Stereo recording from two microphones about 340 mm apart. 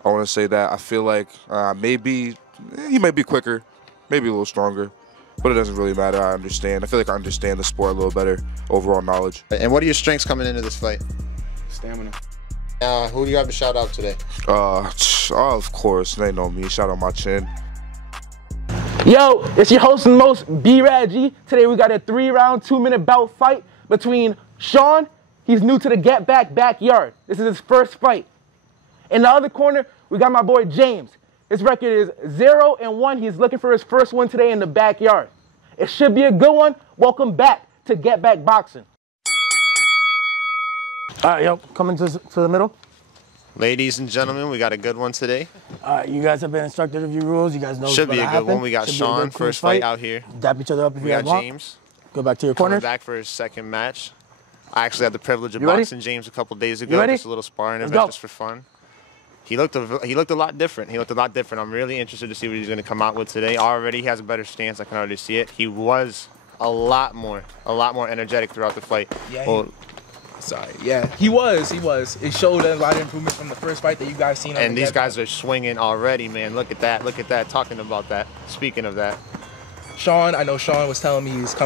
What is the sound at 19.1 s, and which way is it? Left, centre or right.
Speech, centre.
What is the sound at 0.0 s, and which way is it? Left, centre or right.
A man's voice, centre.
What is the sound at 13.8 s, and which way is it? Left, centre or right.
Speech, centre.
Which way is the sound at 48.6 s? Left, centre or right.
Centre.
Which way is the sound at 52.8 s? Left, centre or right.
Centre.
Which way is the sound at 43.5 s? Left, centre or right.
Centre.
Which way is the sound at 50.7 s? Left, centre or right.
Centre.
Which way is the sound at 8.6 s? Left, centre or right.
Centre.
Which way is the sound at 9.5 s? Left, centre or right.
Centre.